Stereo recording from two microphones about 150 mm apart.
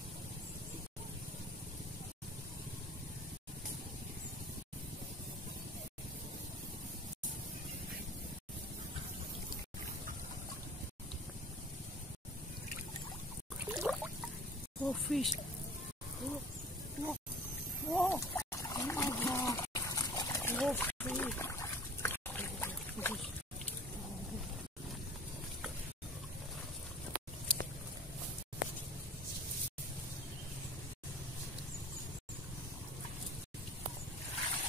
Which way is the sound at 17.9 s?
5° left (ahead or behind).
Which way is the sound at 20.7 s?
10° left (ahead or behind).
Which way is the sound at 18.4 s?
20° left (ahead or behind).